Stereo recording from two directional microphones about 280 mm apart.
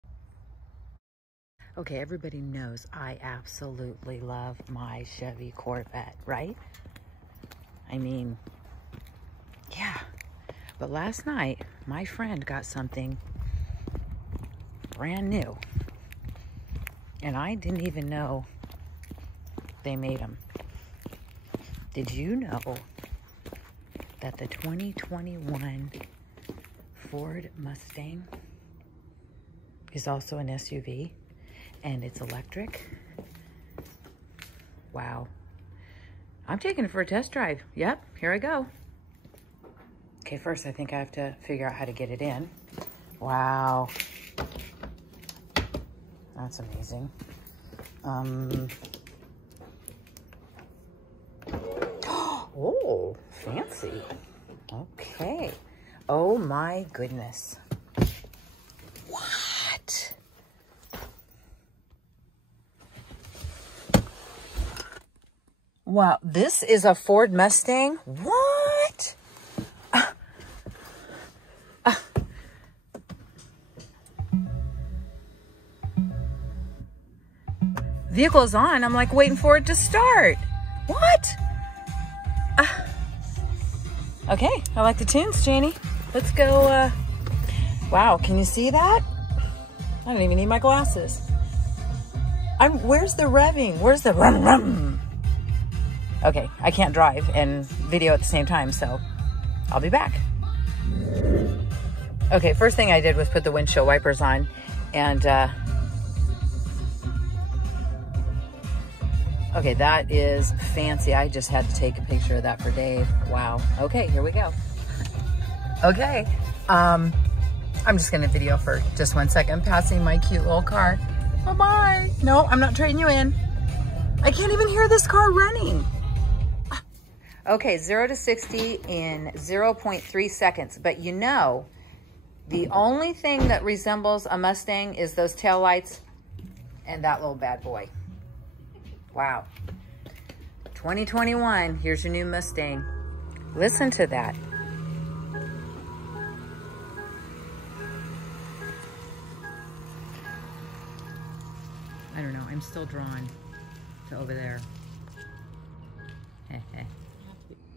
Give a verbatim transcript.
Okay, everybody knows I absolutely love my Chevy Corvette, right? I mean, yeah. But last night, my friend got something brand new. And I didn't even know they made them. Did you know that the twenty twenty-one Ford Mustang is also an S U V? And it's electric? Wow. I'm taking it for a test drive. Yep, here I go. Okay, first I think I have to figure out how to get it in. Wow. That's amazing. Um. Oh, fancy. Okay. Oh my goodness. What? Wow, this is a Ford Mustang? What? Uh, uh. Vehicle's on. I'm like waiting for it to start. What? Uh. Okay, I like the tunes, Janie. Let's go. Uh. Wow, can you see that? I don't even need my glasses. I'm. Where's the revving? Where's the rum rum? Okay, I can't drive and video at the same time, so I'll be back. Okay, first thing I did was put the windshield wipers on, and uh, okay, that is fancy. I just had to take a picture of that for Dave. Wow. Okay, here we go. Okay, um, I'm just gonna video for just one second. I'm passing my cute little car. Bye-bye. No, I'm not trading you in. I can't even hear this car running. Okay, zero to sixty in zero point three seconds. But you know, the only thing that resembles a Mustang is those taillights and that little bad boy. Wow. twenty twenty-one, here's your new Mustang. Listen to that. I don't know, I'm still drawn to over there.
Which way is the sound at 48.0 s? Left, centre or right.
Centre.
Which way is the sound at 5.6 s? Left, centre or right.
Centre.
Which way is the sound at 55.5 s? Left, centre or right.
Left.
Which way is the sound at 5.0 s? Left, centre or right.
Left.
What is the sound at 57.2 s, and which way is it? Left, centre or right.
Speech, left.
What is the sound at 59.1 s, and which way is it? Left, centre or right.
Wail, left.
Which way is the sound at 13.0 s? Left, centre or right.
Left.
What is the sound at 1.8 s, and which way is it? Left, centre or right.
Speech, centre.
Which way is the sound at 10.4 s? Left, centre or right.
Centre.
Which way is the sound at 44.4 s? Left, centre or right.
Left.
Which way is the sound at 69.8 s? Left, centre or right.
Centre.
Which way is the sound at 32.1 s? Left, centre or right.
Centre.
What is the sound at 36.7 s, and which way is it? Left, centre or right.
Speech, centre.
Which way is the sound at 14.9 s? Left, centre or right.
Centre.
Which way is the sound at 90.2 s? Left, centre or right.
Centre.